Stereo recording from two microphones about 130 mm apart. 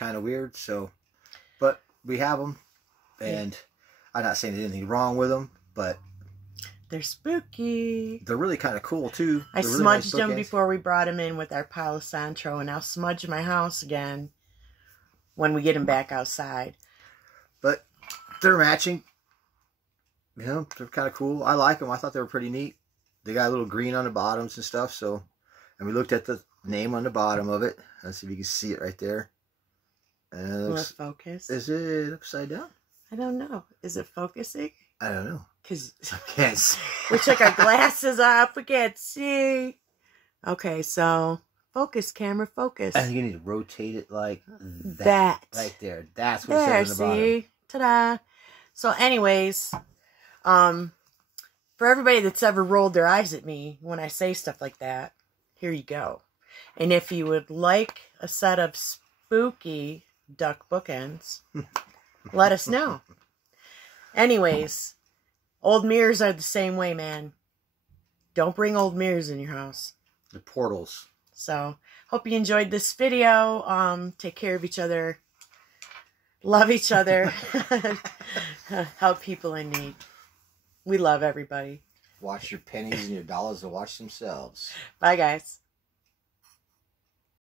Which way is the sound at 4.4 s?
20° left (ahead or behind).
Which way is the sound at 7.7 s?
10° left (ahead or behind).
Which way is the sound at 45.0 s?
10° right (ahead or behind).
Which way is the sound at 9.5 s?
5° left (ahead or behind).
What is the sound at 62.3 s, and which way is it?
Speech, 5° left (ahead or behind).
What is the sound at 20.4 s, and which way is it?
Speech, 25° left (ahead or behind).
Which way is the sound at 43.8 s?
20° left (ahead or behind).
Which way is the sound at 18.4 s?
25° left (ahead or behind).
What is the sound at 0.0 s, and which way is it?
Speech, 25° left (ahead or behind).